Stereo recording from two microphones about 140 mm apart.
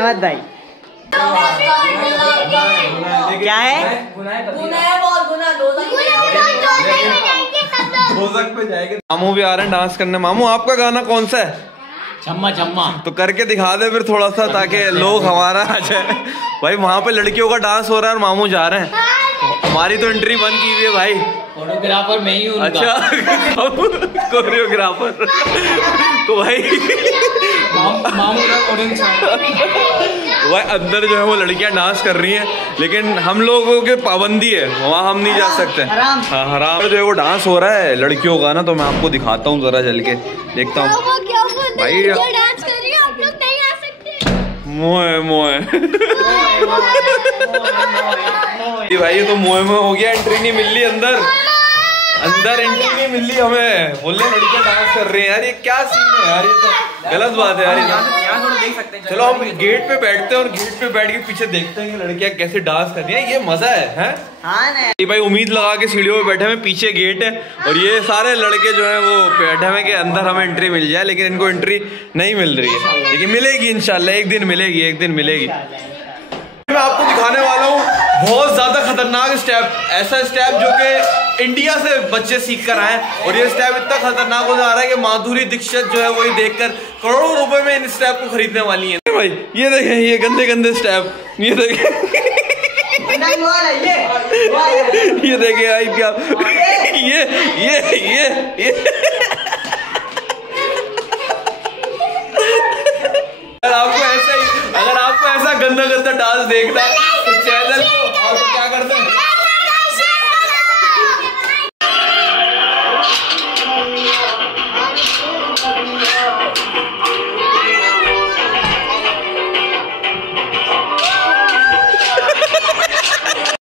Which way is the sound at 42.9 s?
70° right (ahead or behind).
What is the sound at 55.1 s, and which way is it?
A man's voice, 5° left (ahead or behind).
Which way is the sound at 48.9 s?
5° left (ahead or behind).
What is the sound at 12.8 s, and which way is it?
A man's voice, 15° right (ahead or behind).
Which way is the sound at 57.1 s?
Centre (ahead or behind).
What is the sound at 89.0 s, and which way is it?
A man's voice, 10° right (ahead or behind).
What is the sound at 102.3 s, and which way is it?
Laughter, 10° right (ahead or behind).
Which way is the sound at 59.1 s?
10° left (ahead or behind).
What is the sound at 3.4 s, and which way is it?
A man's voice, 5° right (ahead or behind).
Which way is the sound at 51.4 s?
30° left (ahead or behind).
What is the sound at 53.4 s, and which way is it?
Speech, 15° left (ahead or behind).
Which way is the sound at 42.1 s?
90° right.